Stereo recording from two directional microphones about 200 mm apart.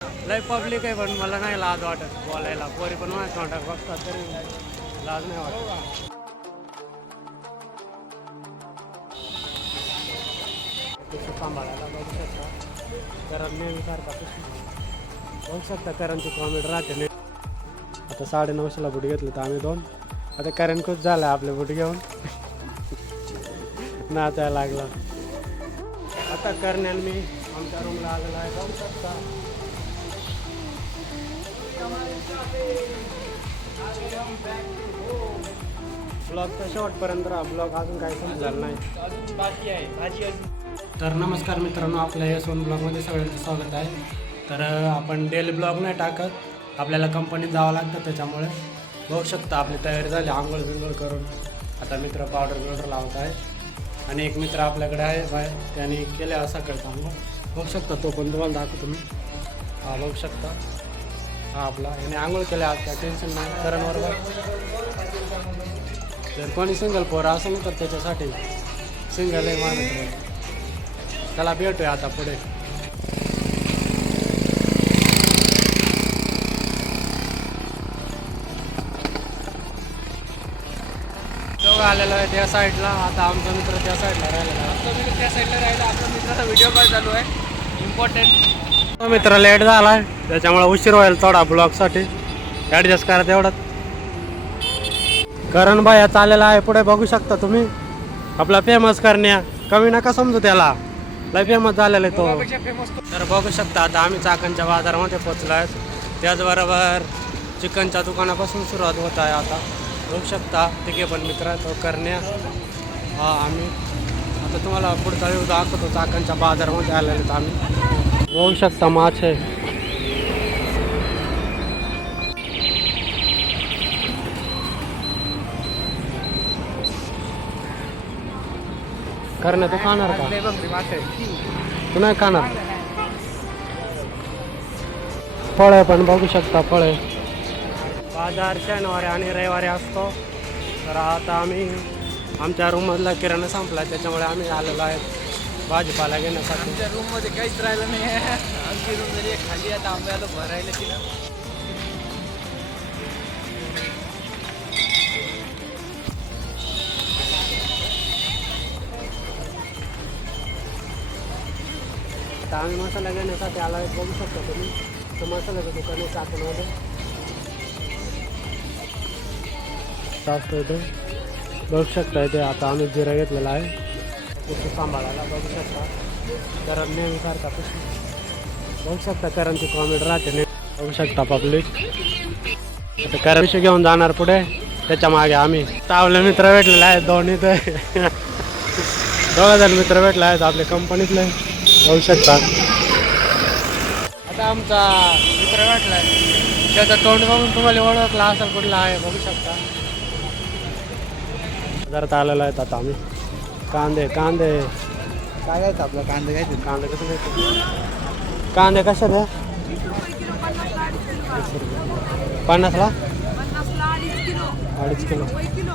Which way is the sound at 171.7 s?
10° left (ahead or behind).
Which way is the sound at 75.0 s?
45° right (ahead or behind).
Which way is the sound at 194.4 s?
5° right (ahead or behind).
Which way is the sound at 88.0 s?
30° left (ahead or behind).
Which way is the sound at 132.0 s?
10° right (ahead or behind).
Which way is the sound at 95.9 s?
10° right (ahead or behind).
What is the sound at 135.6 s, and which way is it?
Speech, 5° right (ahead or behind).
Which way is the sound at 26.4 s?
15° left (ahead or behind).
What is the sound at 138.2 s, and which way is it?
Speech, centre (ahead or behind).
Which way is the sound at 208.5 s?
5° left (ahead or behind).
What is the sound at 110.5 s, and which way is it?
Speech, 5° right (ahead or behind).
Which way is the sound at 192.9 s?
25° right (ahead or behind).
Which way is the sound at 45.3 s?
5° right (ahead or behind).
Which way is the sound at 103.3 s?
5° right (ahead or behind).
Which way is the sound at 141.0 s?
Centre (ahead or behind).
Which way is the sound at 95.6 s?
10° right (ahead or behind).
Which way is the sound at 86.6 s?
15° left (ahead or behind).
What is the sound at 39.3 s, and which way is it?
Speech, 40° right (ahead or behind).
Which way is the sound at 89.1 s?
Centre (ahead or behind).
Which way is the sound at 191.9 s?
5° right (ahead or behind).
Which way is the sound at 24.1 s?
5° left (ahead or behind).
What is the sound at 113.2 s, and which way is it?
Speech, 30° right (ahead or behind).